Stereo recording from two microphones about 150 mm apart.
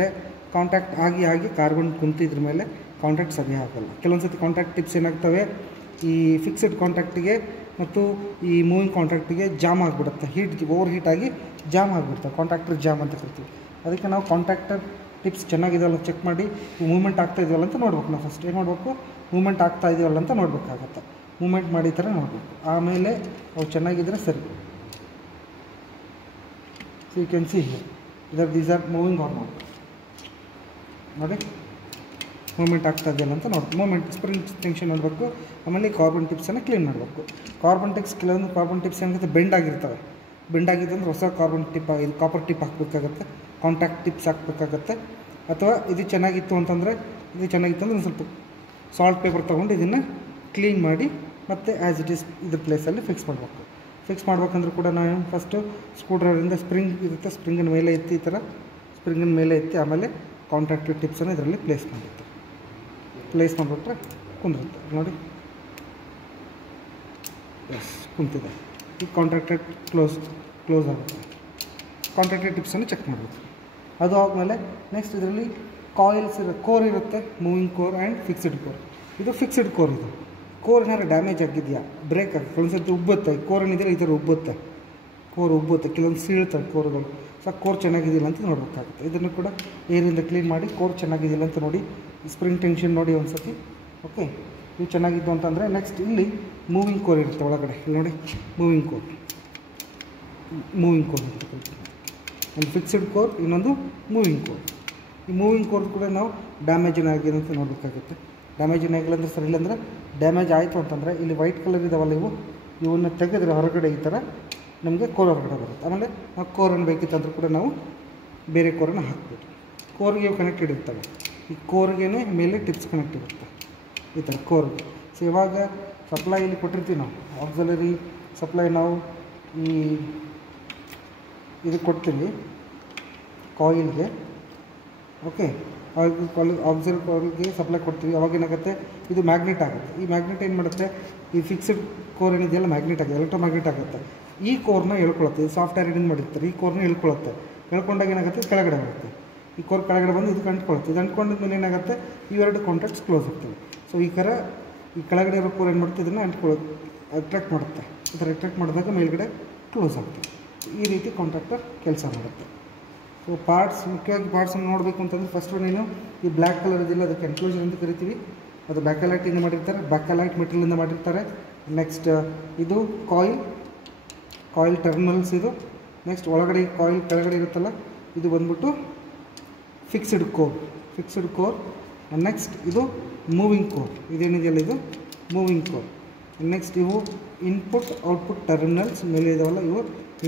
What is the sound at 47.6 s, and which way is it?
A woman's voice, 50° left (ahead or behind).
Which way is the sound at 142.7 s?
50° left (ahead or behind).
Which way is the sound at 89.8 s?
50° left (ahead or behind).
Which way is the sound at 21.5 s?
40° left (ahead or behind).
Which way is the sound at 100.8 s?
75° left (ahead or behind).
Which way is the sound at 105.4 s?
55° left (ahead or behind).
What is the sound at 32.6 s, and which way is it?
A woman's voice, 60° left (ahead or behind).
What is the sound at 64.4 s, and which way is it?
A woman's voice, 40° left (ahead or behind).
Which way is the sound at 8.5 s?
60° left (ahead or behind).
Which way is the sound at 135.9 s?
50° left (ahead or behind).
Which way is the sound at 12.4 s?
35° left (ahead or behind).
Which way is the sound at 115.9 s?
45° left (ahead or behind).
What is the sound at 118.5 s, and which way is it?
A man's voice, 50° left (ahead or behind).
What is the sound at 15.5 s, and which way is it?
A man's voice, 45° left (ahead or behind).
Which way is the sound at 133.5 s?
40° left (ahead or behind).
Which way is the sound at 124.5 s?
50° left (ahead or behind).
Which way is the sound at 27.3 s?
35° left (ahead or behind).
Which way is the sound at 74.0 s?
35° left (ahead or behind).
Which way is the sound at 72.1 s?
60° left (ahead or behind).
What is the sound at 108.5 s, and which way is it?
Speech, 45° left (ahead or behind).